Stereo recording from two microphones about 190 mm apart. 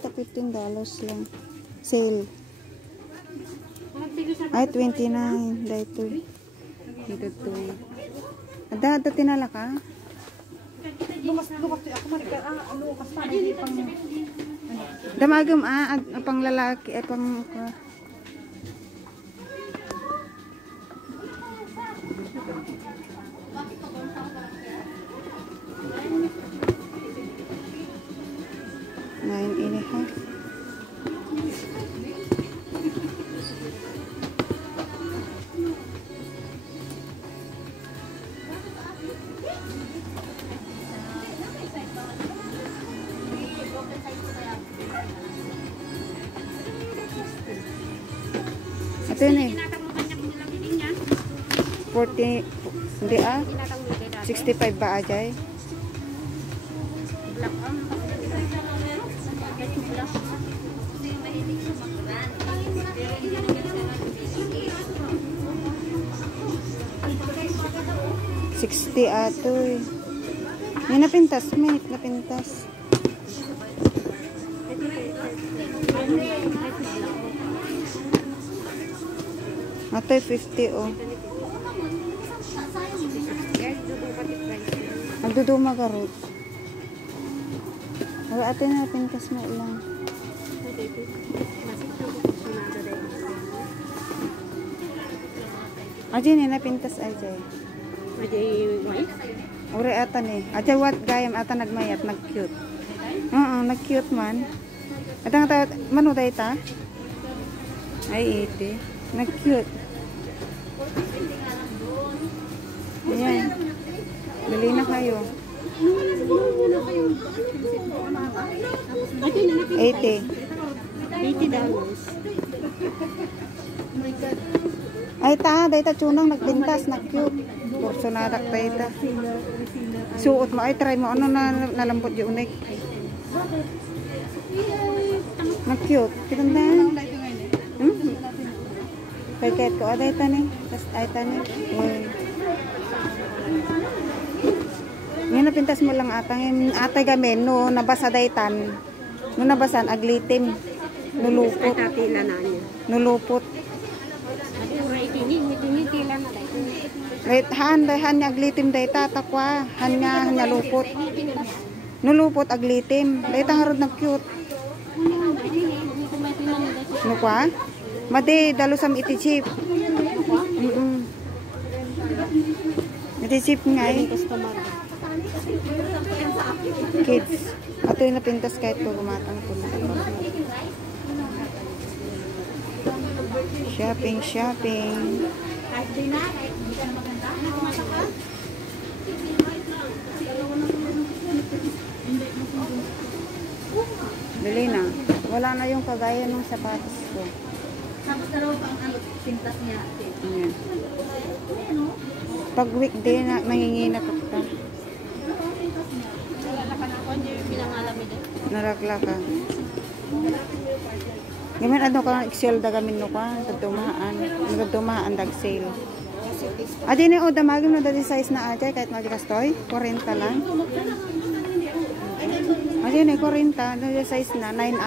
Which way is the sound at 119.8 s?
10° left (ahead or behind).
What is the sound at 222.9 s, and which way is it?
A woman's voice, 5° left (ahead or behind).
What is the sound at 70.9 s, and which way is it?
Speech, 10° left (ahead or behind).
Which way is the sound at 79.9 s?
Centre (ahead or behind).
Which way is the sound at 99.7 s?
10° left (ahead or behind).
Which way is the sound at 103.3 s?
5° left (ahead or behind).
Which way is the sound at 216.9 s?
5° left (ahead or behind).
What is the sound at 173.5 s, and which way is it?
A woman's voice, 5° left (ahead or behind).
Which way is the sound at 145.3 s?
10° left (ahead or behind).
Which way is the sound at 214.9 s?
Centre (ahead or behind).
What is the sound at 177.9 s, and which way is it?
A woman's voice, 5° left (ahead or behind).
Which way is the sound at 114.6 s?
10° left (ahead or behind).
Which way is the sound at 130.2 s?
5° left (ahead or behind).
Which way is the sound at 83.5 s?
45° left (ahead or behind).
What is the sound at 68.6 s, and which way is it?
Speech, 5° left (ahead or behind).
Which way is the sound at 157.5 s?
5° left (ahead or behind).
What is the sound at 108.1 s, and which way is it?
A woman's voice, 5° left (ahead or behind).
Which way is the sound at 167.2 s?
5° left (ahead or behind).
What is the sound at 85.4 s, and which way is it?
Speech, 15° left (ahead or behind).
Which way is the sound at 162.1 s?
Centre (ahead or behind).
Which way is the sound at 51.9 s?
10° left (ahead or behind).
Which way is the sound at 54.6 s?
5° left (ahead or behind).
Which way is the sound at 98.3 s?
50° left (ahead or behind).